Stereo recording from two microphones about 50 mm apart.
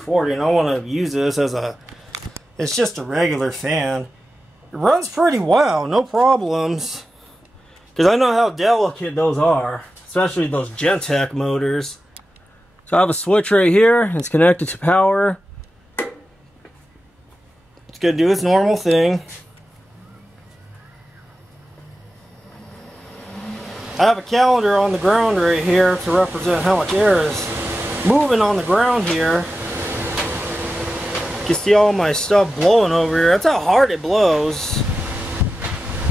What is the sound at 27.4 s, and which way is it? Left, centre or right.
Air conditioning, right.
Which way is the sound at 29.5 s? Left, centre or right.
Right.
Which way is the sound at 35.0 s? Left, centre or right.
Right.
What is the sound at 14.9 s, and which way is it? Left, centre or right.
Speech, centre.